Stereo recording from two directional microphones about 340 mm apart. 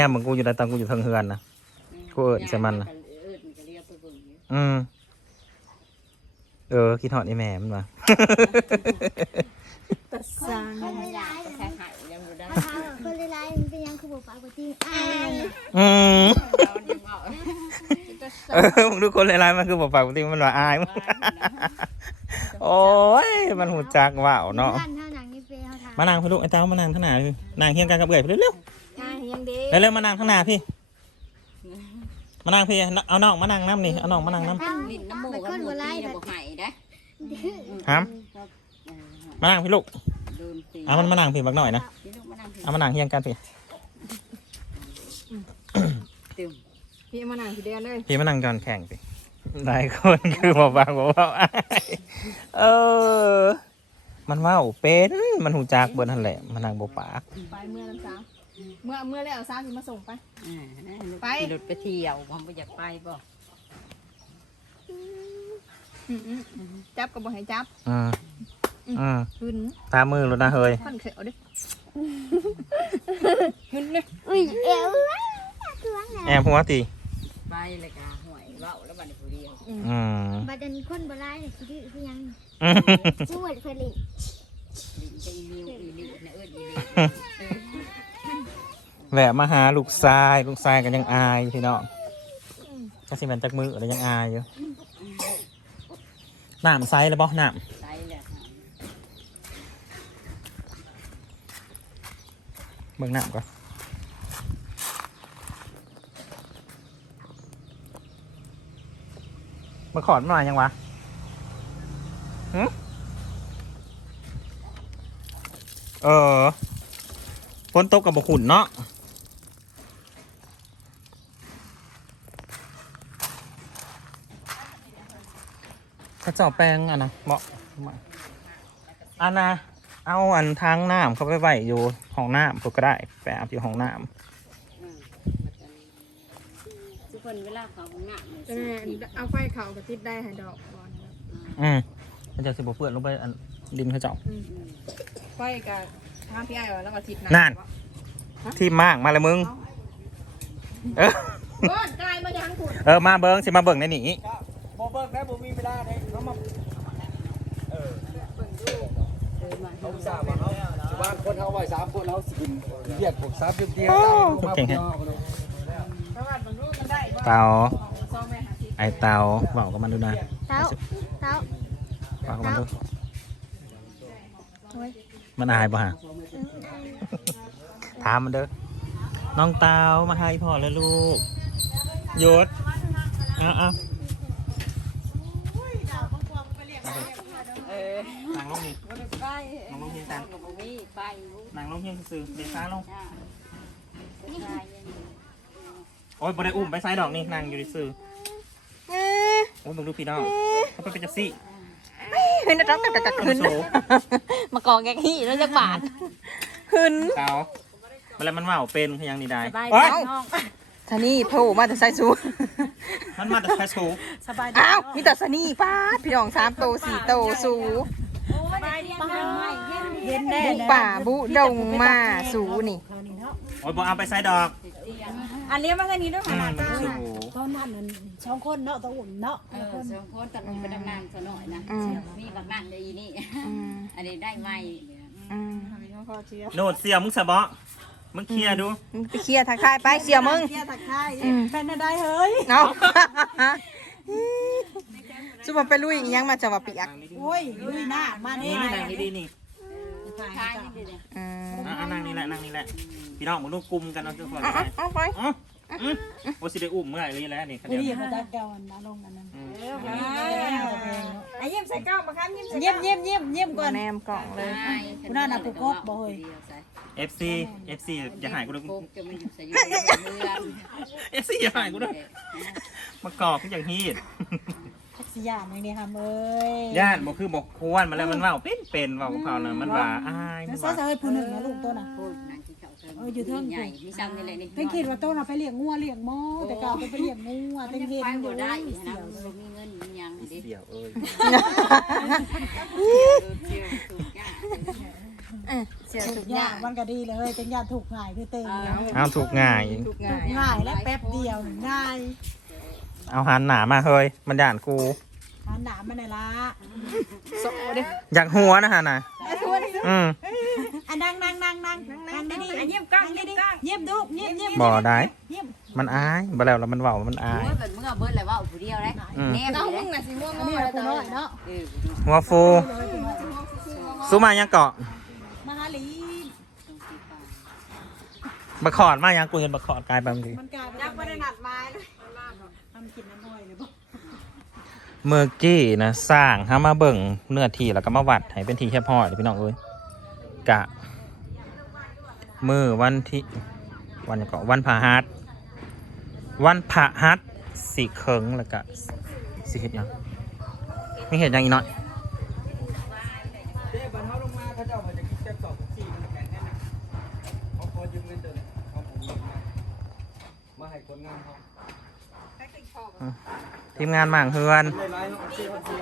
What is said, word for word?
แม่มึงกูอยู่ในตังกูอยู่ทางเฮือนนะกูเอิญใส่มันนะอืมเออคิดหอดไอ้แม่มันมาตัดสางคนร้ายมันเป็นยังคือบอกปากจริงอืมเออมึงดูคนร้ายมันคือบอกปากจริงมันว่าอายมึงโอ้ยมันหูจักว่าวเนาะมานั่งพี่ลูกไอ้เต้ามานั่งข้างหน้าพี่นั่งเคียงกันกับเอ๋ยเร็วเร็วเร็วมานั่งข้างหน้าพี่มานั่งพี่เอาน้องมานั่งน้ำนี่เอาน้องมานั่งน้ำน้ำมูกกับหมูตีนะบอกใหม่นะฮะมานั่งพี่ลูกเอามันมานั่งพี่บักหน่อยนะเอามานั่งเคียงกันพี่พี่มานั่งพี่เดียวเลยพี่มานั่งจอนแข่งพี่หลายคนคือบอกบางบอกว่าเออมันว่าเป็นมันหูจักเบิร์นทันแหละมันนั่งโบปากไปเมื่อน้ำสาวเมื่อเมื่อแล้วสาวพี่มาส่งไปไปหลุดไปเที่ยวผมไม่อยากไปบ่จับก็บอกให้จับอืมอืมขึ้นตามือแล้วนะเฮ้ยขันเขียวดิขึ้นเลยอุ้ยเอวแอบหัวตีไปเลยกะหวยเล่าแล้วบัดนี้ผู้เดียวอืมบัดนี้คนโบราณเนี่ยคือคือยังช่วยเพื่อนลิงลิงจะอีลิวอีลิวนะเอิญอีลิวแหวะมาหาลูกทรายลูกทรายกันยังอายพี่น้องก็สิมันจักมืออะไรยังอายอยู่น้ำไซส์เลยบ่น้ำเบิ่งน้ำก่อนมาขอดมายังวะเออฝนตกกับบกขุ่นเนาะกระเจาะแปลงอ่ะนะเหมาะอันนะเอาอันทางน้ำเขาไปไว้อยู่ห้องน้ำก็ได้แปะอยู่ห้องน้ำทุกคนเวลาเขาห้องน้ำเอาไฟเขากระติดได้ให้ดอกบอลอืมมันจะสิบเพื่อนลงไปอันดินเขาเจาะไฟกับทางพี่ไอ้แล้วก็ติดนั่นที่มากมาเลยมึงเออเบิ้งกลายมาอย่างคุณเออมาเบิ้งสิมาเบิ้งในนี้โบเบิ้งได้โบมีเวลาได้เขามาเออเบิ้งดูเขาสามเขาบ้านคนเขาไว้สามคนเขาสิบเรียกผมสามเดียวเดียวเก่งแค่เตาไอเตาบอกกับมันดูนะเตาเตาบอกกับมันดูมันอายป่ะฮะถามมันเด้อน้องเตามาให้พ่อแล้วลูกหยุดอ้าวอ้าวนั่งลงนี่นั่งลงเฮียงตันนั่งลงเฮียงซื่อเดี๋ยวช้าลงโอ้ยบ่ได้อุ้มไปไซด์ดอกนี่นั่งอยู่ในซื่อ โอ้ยมึงดูพี่น้องเขาไปเป็นจักซี่เฮ้ยนักกักกักหึนมากองแกงขี้แล้วจักบาทหึนเต่าอะไรมันว่าเป็นยังนี่ได้ท่านี่โผล่มาแต่ไซซูมันมาแต่ไซซูสบายอ้าวมีแต่ซานี่ป้าพี่น้องสามโตสี่โตสูบุกป่าบุดงมาสูนี่โอ้ยบอกเอาไปใส่ดอกอันเลี้ยงมาแค่นี้ด้วยค่ะตอนนั้นสองคนเนาะตัวอุ่นเนาะสองคนตัดไปดำน้ำสักหน่อยนะมีบักนั่นเลยนี่อันนี้ได้ไหมโดดเสียมึงสะบะมึงเคลียร์ดูมึงไปเคลียร์ทักทายไปเสียมึงเคลียร์ทักทายแฟนได้เฮ้ยเนาะสุภาพไปลุยยังมาจะว่าปีกโอ้ยลุยหน้ามานี่นี่นั่งนี่นี่ทายนี่เลยอ่านั่งนี่แหละนั่งนี่แหละพี่น้องมึงต้องกุมกันเอาเจ้าของไปเอาไปโอ้สิได้อุ้มเมื่อไหร่นี่แหละนี่เขาเดี๋ยวนี่มาจากแก้วนะลงนั่นนั่นไอ้เยี่ยมใส่ก้าวมาครับเยี่ยมเยี่ยมเยี่ยมเยี่ยมก่อนแนมกล่องเลยคุณน่าหนักกูกบบ่อยเอฟซีเอฟซีอย่าหายกูด้วยเอฟซีอย่าหายกูด้วยมากรอบอย่างฮีดสิย่านอย่างนี้ค่ะเอ้ยย่านบอกคือบอกควนมาแล้วมันว่าเป็นเป็นว่าของเขาเลยมันว่าอ้ายมันว่าเฮ้ยผู้หนึ่งนะลูกตัวน่ะเอออยู่เทิงใหญ่มีซ้ำนี่แหละนี่เป็นคิดว่าตัวน่ะไปเลี้ยงงัวเลี้ยงหม้อแต่ก็ไปเลี้ยงงัวเป็นเห็นอยู่ได้นะมีเงินมียังเดี๋ยวเอ้ยเสียถูกง่ายมันก็ดีเลยเป็นยาถูกง่ายคือเต็มเอาถูกง่ายถูกง่ายและแป๊บเดียวง่ายเอาหันหนามาเฮ้ยมันด่านกูหันหนามาไหนละโซ่ดิอยากหัวนะฮะน่ะอืมอันนั่งนั่งนั่งนั่งนั่งนั่งนี่เยี่ยมก้างเยี่ยมก้างเยี่ยมดูเยี่ยมเยี่ยมบ่ได้มันอายบ่แล้วแล้วมันเว้ามันอายเบิดมึงเอาเบิดเลยว่าผู้เดียวได้แน่น้องมึงน่ะสิหัวงอแล้วตัวน้อยเนาะหัวฟูซูมายังเกาะมาหาลีบักขอดมายังกูเห็นบักขอดกลายบางทีมันกลายยักษ์ไม่ได้หนัดไม้เลยทำกินน้ำห้อยเลยบ่เมื่อกี้นะสร้างฮะมาเบิ่งเนื้อที่แล้วก็มาวัดให้เป็นที่แค่พ่อพี่น้องเอ้ยกะมือวันที่วันก็วันพฤหัสวันพฤหัสสีเคิงแล้วก็สีเห็ดยังไม่เห็ดยังอีกหน่อยทีมงานหมางเฮือน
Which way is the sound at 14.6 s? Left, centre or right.
Centre.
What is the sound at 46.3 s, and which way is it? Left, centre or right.
Chicken, centre.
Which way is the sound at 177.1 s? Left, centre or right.
Centre.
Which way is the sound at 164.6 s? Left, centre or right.
Centre.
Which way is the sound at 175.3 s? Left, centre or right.
Centre.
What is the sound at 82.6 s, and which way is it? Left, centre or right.
Speech, centre.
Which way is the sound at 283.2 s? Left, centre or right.
Left.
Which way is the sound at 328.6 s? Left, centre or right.
Centre.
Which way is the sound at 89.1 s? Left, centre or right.
Centre.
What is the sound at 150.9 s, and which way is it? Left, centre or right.
Speech, centre.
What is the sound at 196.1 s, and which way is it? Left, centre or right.
Speech, centre.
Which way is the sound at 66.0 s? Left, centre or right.
Centre.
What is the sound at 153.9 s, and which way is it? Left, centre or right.
Speech, left.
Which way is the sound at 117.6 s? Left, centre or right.
Centre.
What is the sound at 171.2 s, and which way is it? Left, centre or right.
Music, left.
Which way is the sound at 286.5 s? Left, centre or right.
Centre.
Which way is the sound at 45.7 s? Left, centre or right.
Centre.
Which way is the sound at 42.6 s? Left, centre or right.
Centre.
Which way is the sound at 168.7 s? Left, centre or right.
Centre.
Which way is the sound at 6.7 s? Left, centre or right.
Centre.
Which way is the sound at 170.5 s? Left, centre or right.
Left.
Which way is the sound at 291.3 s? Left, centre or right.
Centre.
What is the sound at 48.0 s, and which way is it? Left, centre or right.
Speech, centre.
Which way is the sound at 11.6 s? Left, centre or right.
Centre.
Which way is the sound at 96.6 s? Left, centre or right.
Centre.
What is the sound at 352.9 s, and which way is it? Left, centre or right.
Music, left.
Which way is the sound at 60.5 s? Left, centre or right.
Left.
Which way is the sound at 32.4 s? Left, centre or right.
Centre.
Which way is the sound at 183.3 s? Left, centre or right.
Centre.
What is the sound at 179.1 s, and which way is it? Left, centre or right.
Speech, centre.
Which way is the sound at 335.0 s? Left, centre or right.
Centre.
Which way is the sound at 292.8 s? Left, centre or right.
Centre.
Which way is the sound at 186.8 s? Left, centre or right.
Centre.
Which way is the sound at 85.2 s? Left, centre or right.
Centre.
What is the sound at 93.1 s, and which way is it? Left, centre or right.
Speech, centre.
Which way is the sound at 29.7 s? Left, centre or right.
Centre.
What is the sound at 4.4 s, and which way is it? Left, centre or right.
Speech, centre.